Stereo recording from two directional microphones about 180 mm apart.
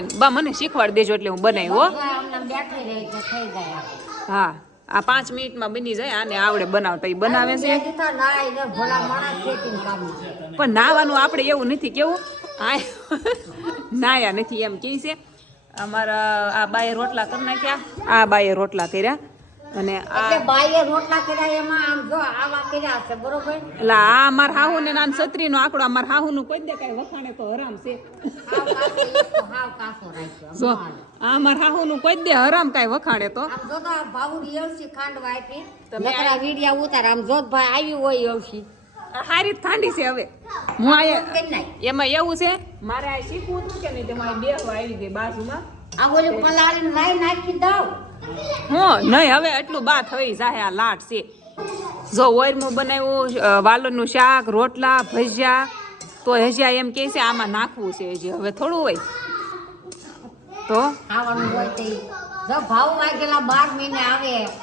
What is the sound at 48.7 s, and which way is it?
A man's voice, 5° right (ahead or behind).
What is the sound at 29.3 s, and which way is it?
A woman's voice, 25° right (ahead or behind).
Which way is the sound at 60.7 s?
10° right (ahead or behind).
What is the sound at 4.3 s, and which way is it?
A woman's voice, 10° right (ahead or behind).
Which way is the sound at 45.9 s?
75° right (ahead or behind).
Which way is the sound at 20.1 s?
Centre (ahead or behind).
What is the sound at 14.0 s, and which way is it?
A woman's voice, 10° right (ahead or behind).